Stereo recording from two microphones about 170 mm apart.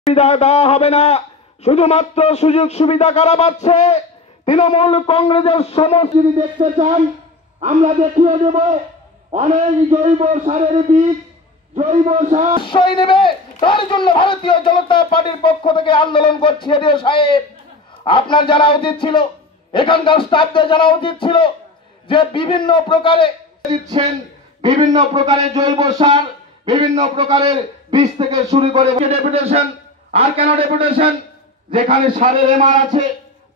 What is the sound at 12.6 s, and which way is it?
A man's voice, 30° left (ahead or behind).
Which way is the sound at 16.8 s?
30° left (ahead or behind).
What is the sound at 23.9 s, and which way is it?
A man's voice, 30° right (ahead or behind).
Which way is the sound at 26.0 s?
30° right (ahead or behind).